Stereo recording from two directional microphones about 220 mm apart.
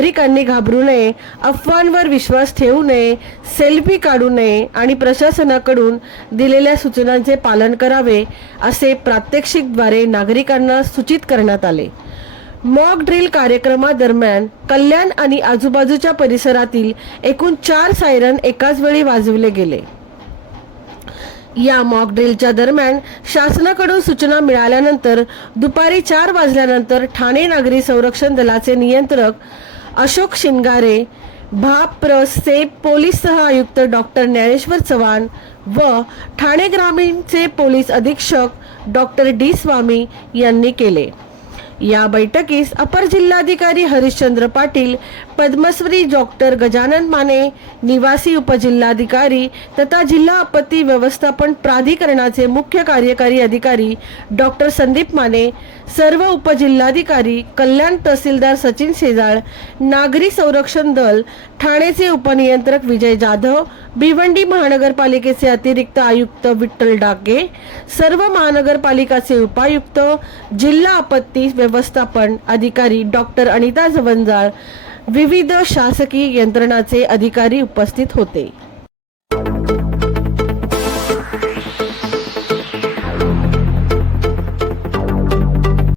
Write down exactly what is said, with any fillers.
नागरिकांनी घाबरू नये, अफवांवर विश्वास ठेवू नये, सेल्फी काढू नये आणि प्रशासनाकडून दिलेल्या सूचनांचे पालन करावे असे प्रात्यक्षिकद्वारे नागरिकांना सूचित करण्यात आले. मॉक ड्रिल कार्यक्रमादरम्यान कल्याण आणि आजूबाजूच्या परिसरातील एकूण चार सायरन एकाच वेळी वाजवले गेले. या मॉक ड्रिलच्या दरम्यान शासनाकडून सूचना मिळाल्यानंतर दुपारी चार वाजल्यानंतर ठाणे नागरी संरक्षण दलाचे नियंत्रक अशोक शिंगारे, भाप प्र से पोलीस सह आयुक्त डॉक्टर ज्ञानेश्वर चव्हाण व ठाणे ग्रामीणचे पोलीस अधीक्षक डॉक्टर डी स्वामी यांनी केले. या बैठकीस अपर जिल्हाधिकारी हरिश्चंद्र पाटील, पद्मश्री डॉक्टर गजानन माने, निवासी उपजिल्हाधिकारी तथा जिल्हा आपत्ती व्यवस्थापन प्राधिकरणाचे मुख्य कार्यकारी अधिकारी डॉक्टर संदीप माने, सर्व उपजिल्हाधिकारी, कल्याण तहसीलदार सचिन शेजाळ, नागरी संरक्षण दल ठाणेचे उपनियंत्रक विजय जाधव, भिवंडी महानगरपालिकेचे अतिरिक्त आयुक्त विठ्ठल डाके, सर्व महानगरपालिकाचे उपायुक्त, जिल्हा आपत्ती व्यवस्थापन अधिकारी डॉक्टर अनिता जवंजाळ, विविध शासकीय यंत्रणाचे अधिकारी उपस्थित होते.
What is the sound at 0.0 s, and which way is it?
A woman's voice, 50° right (ahead or behind).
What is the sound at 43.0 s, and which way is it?
Speech, 45° right (ahead or behind).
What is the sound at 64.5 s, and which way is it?
A woman's voice, 45° right (ahead or behind).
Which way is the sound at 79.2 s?
Centre (ahead or behind).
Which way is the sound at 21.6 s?
45° right (ahead or behind).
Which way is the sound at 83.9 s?
Centre (ahead or behind).